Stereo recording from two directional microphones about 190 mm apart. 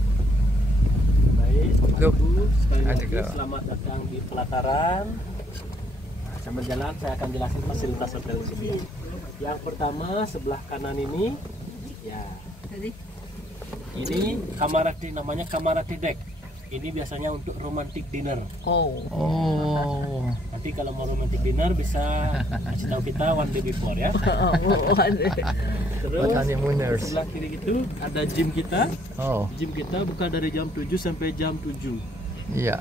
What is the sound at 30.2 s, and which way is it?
Speech, 55° left (ahead or behind).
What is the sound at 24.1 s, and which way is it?
Speech, 65° left (ahead or behind).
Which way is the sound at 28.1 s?
65° left (ahead or behind).